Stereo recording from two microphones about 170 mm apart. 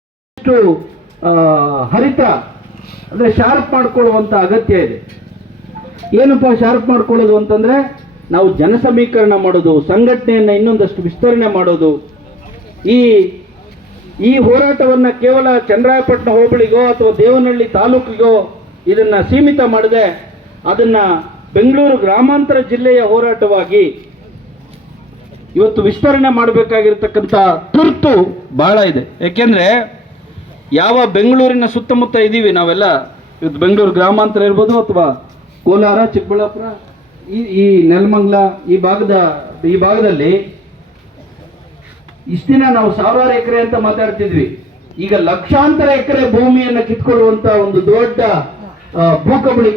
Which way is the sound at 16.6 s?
50° right (ahead or behind).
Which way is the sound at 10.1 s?
55° right (ahead or behind).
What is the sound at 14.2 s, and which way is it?
A man's voice, 60° right (ahead or behind).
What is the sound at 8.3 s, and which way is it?
A man's voice, 50° right (ahead or behind).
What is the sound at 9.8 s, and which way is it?
Speech, 45° right (ahead or behind).